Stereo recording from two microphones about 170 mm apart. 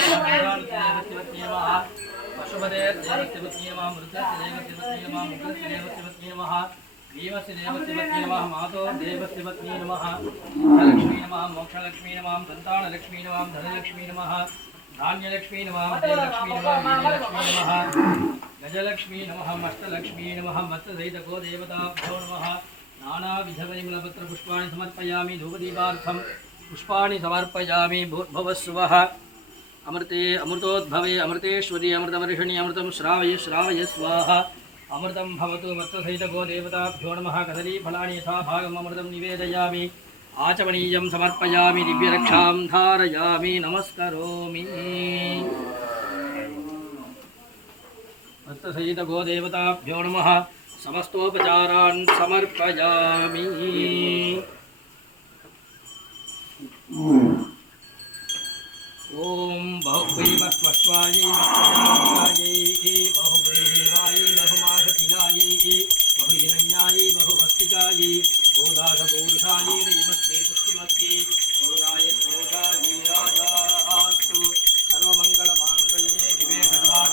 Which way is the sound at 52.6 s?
55° right (ahead or behind).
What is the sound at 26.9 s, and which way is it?
Speech, 20° right (ahead or behind).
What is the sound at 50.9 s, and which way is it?
Speech, 65° right (ahead or behind).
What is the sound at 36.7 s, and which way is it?
A man's voice, 45° right (ahead or behind).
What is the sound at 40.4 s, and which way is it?
Speech, 50° right (ahead or behind).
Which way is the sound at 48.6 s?
30° right (ahead or behind).